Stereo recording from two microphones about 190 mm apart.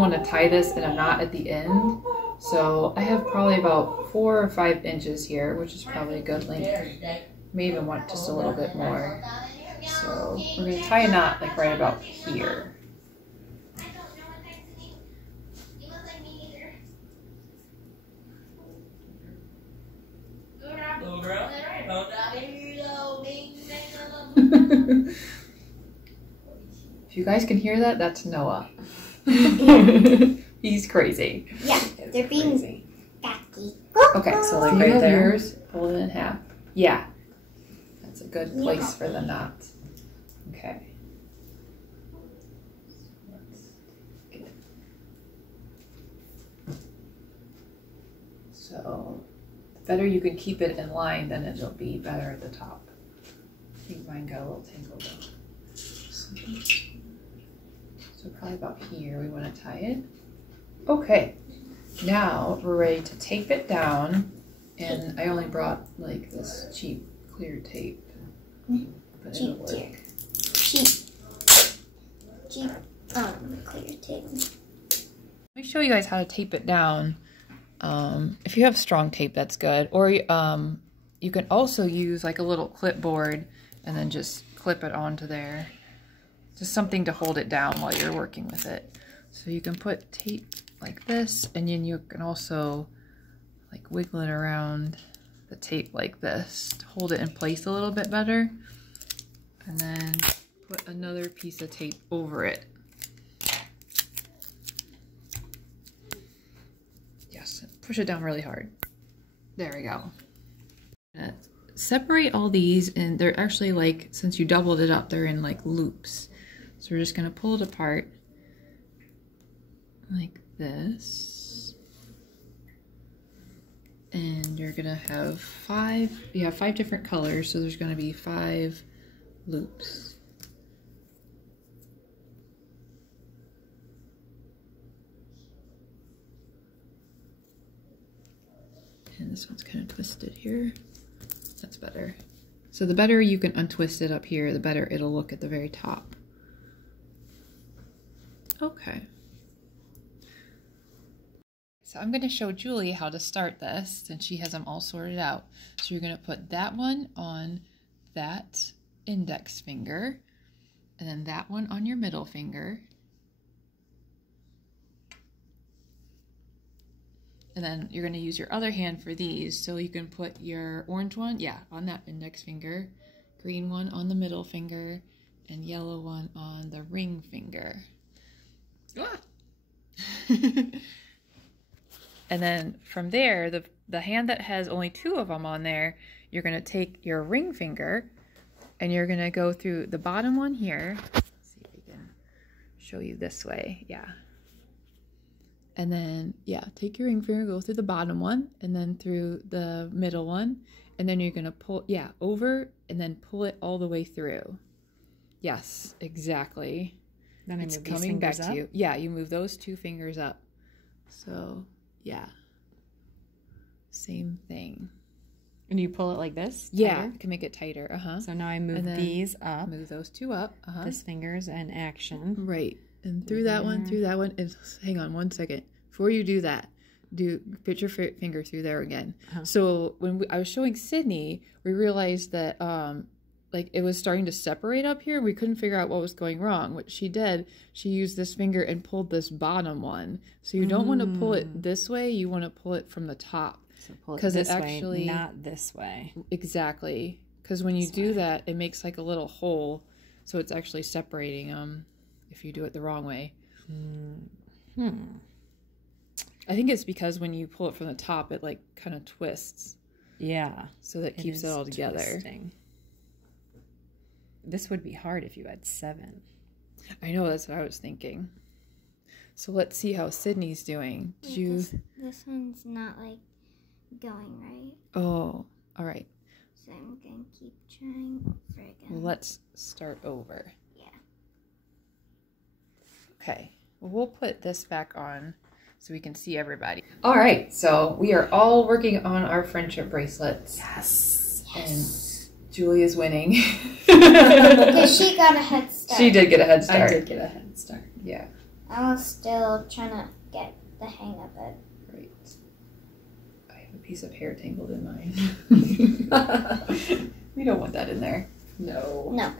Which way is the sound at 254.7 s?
40° right (ahead or behind).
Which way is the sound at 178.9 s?
65° right (ahead or behind).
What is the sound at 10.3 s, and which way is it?
Speech, centre (ahead or behind).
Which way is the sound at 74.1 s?
20° right (ahead or behind).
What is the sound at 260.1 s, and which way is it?
Speech, 40° right (ahead or behind).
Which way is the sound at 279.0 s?
35° left (ahead or behind).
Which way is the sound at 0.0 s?
Centre (ahead or behind).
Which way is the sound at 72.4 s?
20° right (ahead or behind).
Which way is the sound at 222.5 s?
45° left (ahead or behind).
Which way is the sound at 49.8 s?
Centre (ahead or behind).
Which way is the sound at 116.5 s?
45° left (ahead or behind).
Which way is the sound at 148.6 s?
50° left (ahead or behind).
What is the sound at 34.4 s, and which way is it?
A woman's voice, 10° left (ahead or behind).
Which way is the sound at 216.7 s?
30° left (ahead or behind).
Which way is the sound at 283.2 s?
15° left (ahead or behind).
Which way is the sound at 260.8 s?
35° left (ahead or behind).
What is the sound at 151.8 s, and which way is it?
Speech, 20° right (ahead or behind).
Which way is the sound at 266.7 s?
35° left (ahead or behind).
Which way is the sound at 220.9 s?
45° right (ahead or behind).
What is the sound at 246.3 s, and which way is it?
Speech, 25° left (ahead or behind).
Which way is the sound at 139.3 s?
50° left (ahead or behind).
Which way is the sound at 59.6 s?
Centre (ahead or behind).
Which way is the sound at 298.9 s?
20° right (ahead or behind).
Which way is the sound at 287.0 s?
Centre (ahead or behind).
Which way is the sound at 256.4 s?
30° left (ahead or behind).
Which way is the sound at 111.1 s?
45° left (ahead or behind).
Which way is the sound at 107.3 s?
Centre (ahead or behind).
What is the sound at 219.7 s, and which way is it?
Speech, 20° left (ahead or behind).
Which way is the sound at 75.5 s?
10° left (ahead or behind).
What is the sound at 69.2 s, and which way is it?
Speech, 20° right (ahead or behind).